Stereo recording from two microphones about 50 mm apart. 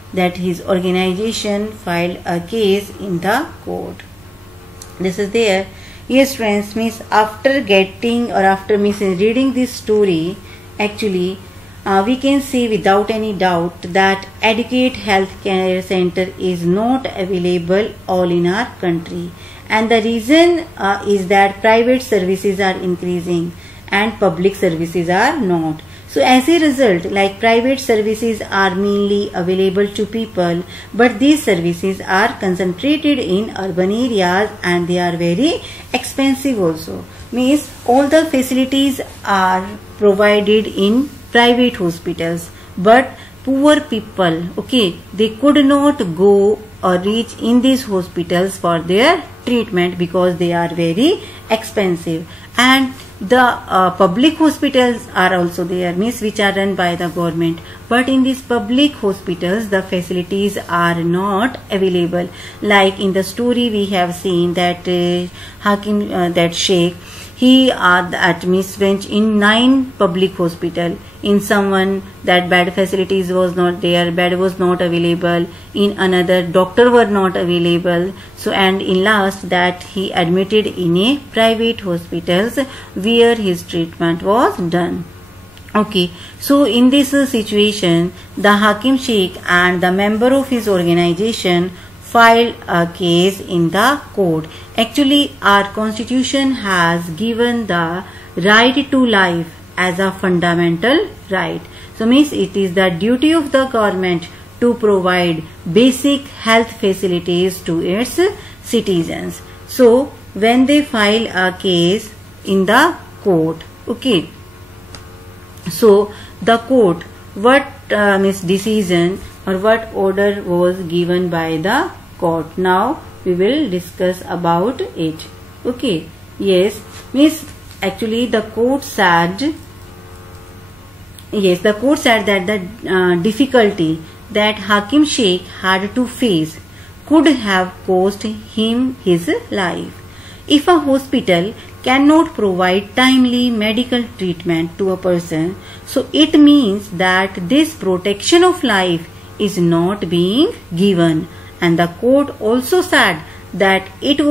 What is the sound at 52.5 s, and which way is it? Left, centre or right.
Speech, centre.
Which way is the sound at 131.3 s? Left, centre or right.
Right.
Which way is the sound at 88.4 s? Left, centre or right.
Centre.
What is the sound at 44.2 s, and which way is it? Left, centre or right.
A woman's voice, right.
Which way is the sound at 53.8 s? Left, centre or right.
Centre.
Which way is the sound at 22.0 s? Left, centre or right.
Right.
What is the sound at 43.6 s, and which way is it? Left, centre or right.
A woman's voice, centre.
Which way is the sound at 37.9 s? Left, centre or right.
Centre.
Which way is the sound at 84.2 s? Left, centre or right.
Centre.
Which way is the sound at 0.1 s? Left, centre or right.
Centre.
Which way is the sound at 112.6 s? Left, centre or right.
Centre.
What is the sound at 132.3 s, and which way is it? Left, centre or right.
A woman's voice, right.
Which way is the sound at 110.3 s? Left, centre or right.
Right.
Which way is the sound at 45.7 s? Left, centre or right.
Centre.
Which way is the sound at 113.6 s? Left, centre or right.
Right.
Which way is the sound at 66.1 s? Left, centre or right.
Centre.